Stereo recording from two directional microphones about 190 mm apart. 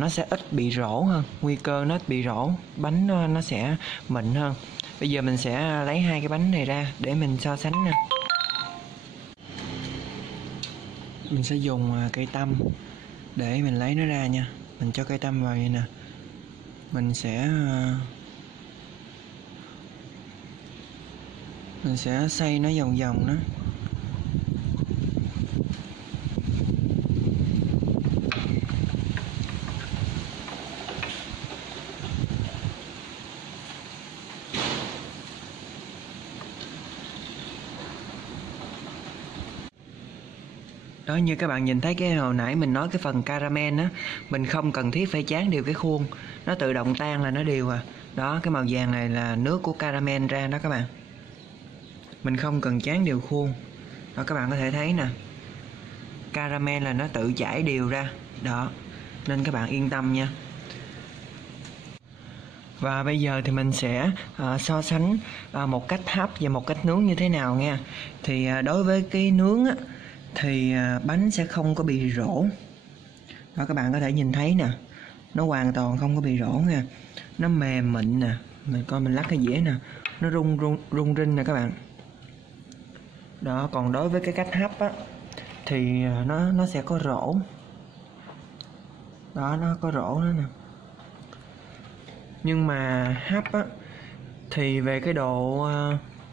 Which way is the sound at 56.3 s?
5° right (ahead or behind).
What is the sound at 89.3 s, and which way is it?
Speech, 5° right (ahead or behind).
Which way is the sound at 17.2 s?
40° right (ahead or behind).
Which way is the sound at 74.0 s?
Centre (ahead or behind).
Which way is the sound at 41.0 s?
5° left (ahead or behind).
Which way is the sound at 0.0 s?
Centre (ahead or behind).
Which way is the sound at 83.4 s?
5° right (ahead or behind).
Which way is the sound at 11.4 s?
35° right (ahead or behind).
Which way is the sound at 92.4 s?
10° right (ahead or behind).